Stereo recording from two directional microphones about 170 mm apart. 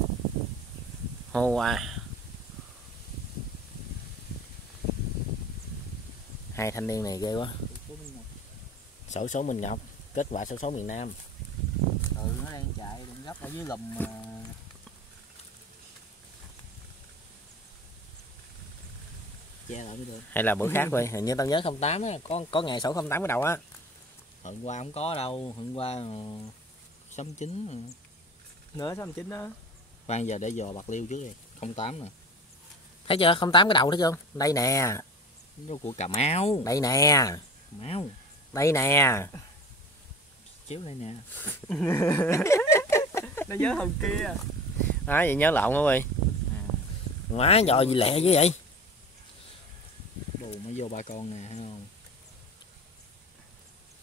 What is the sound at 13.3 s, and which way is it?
Speech, 15° left (ahead or behind).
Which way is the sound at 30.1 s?
45° left (ahead or behind).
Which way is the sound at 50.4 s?
40° left (ahead or behind).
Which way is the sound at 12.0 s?
20° left (ahead or behind).